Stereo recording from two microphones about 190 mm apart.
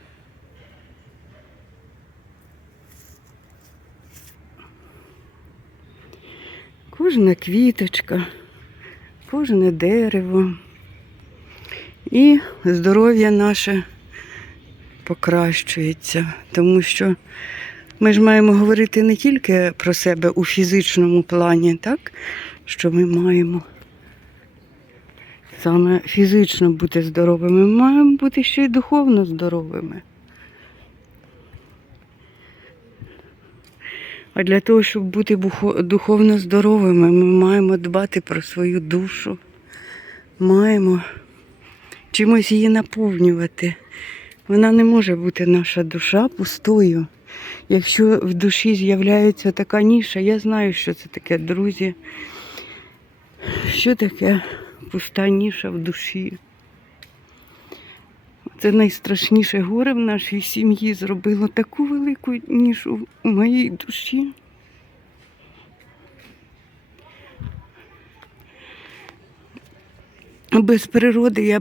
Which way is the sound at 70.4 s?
5° right (ahead or behind).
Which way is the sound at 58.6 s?
15° left (ahead or behind).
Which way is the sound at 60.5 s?
25° left (ahead or behind).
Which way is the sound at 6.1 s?
30° left (ahead or behind).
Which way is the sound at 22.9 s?
5° left (ahead or behind).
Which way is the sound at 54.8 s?
10° left (ahead or behind).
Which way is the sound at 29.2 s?
30° left (ahead or behind).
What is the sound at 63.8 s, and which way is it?
Speech, 35° left (ahead or behind).